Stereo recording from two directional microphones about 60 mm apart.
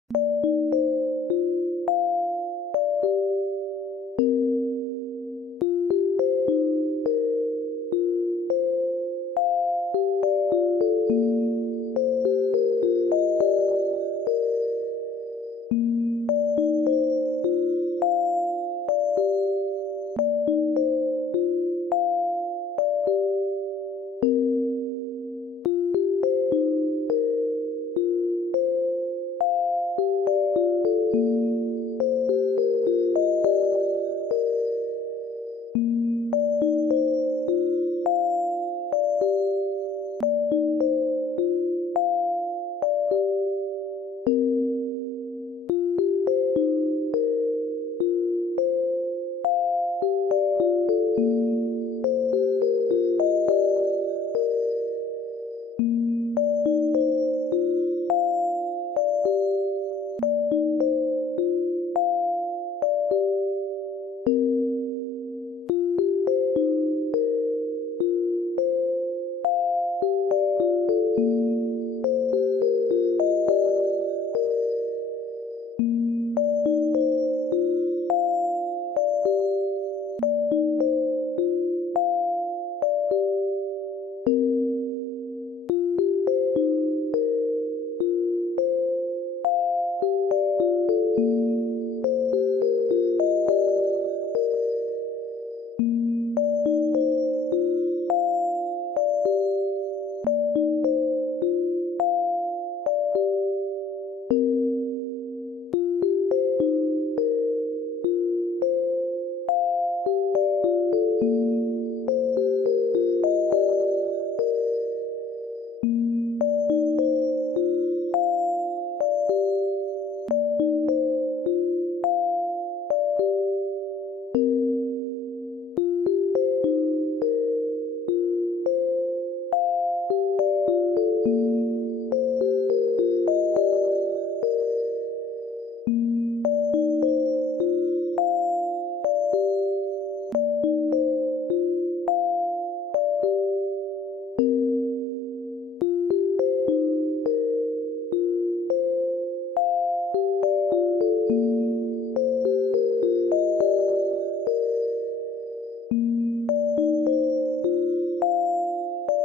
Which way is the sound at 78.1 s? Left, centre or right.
Centre.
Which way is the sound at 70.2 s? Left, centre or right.
Centre.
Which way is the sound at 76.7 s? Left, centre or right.
Left.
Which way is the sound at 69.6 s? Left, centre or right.
Centre.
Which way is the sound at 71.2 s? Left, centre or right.
Left.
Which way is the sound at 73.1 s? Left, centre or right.
Left.